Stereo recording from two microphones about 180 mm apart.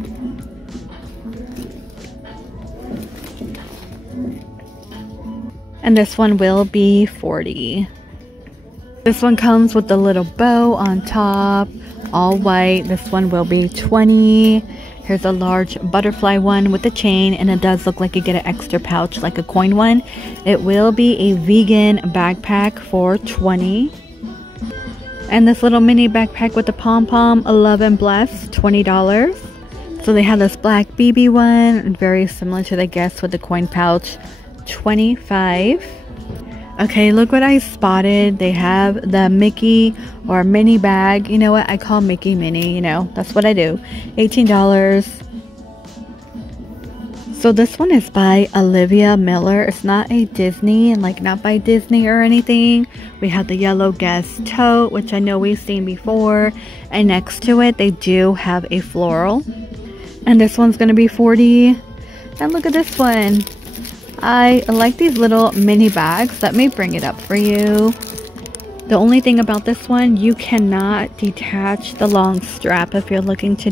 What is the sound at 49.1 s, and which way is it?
Speech, 35° left (ahead or behind).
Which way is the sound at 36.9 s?
5° right (ahead or behind).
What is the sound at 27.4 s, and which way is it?
Speech, 30° left (ahead or behind).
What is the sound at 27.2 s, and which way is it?
Speech, 5° left (ahead or behind).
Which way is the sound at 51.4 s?
20° left (ahead or behind).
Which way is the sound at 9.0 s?
5° left (ahead or behind).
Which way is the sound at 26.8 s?
30° left (ahead or behind).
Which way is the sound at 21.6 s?
5° right (ahead or behind).